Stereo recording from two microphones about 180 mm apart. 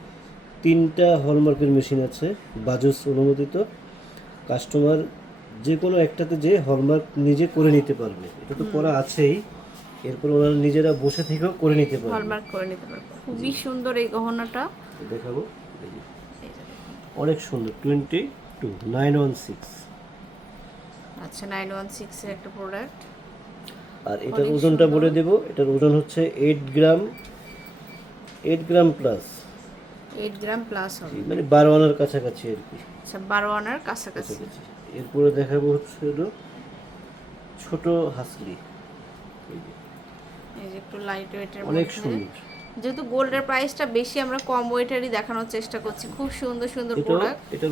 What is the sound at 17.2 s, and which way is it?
A woman's voice, 15° right (ahead or behind).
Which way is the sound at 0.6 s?
35° left (ahead or behind).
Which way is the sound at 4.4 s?
35° left (ahead or behind).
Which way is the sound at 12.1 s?
5° right (ahead or behind).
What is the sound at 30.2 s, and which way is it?
A woman's voice, 20° right (ahead or behind).